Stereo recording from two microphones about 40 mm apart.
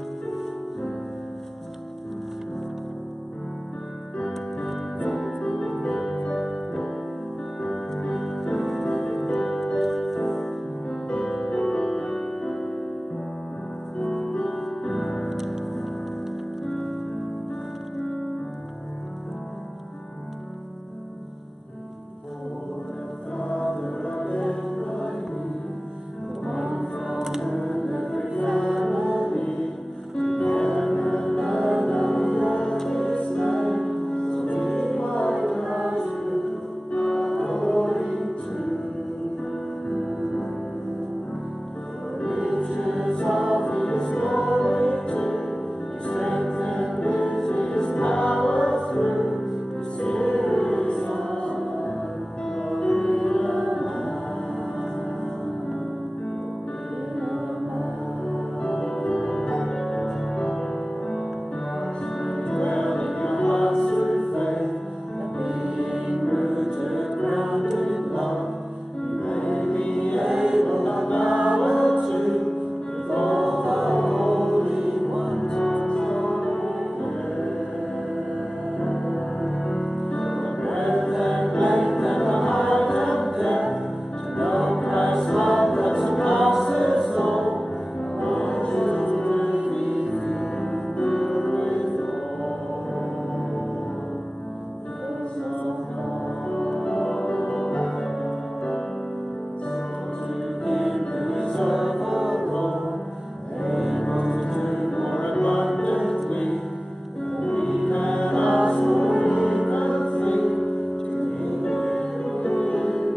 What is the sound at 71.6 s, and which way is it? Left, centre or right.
Music, centre.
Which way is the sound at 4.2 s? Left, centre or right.
Centre.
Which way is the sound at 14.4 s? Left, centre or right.
Centre.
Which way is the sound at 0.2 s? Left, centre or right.
Centre.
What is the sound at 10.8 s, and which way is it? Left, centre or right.
Music, centre.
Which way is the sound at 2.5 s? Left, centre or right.
Centre.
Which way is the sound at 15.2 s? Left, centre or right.
Centre.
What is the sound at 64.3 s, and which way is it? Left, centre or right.
Music, left.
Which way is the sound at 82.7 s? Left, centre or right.
Centre.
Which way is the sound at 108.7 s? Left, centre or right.
Centre.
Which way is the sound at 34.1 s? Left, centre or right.
Centre.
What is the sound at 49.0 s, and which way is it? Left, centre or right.
Music, centre.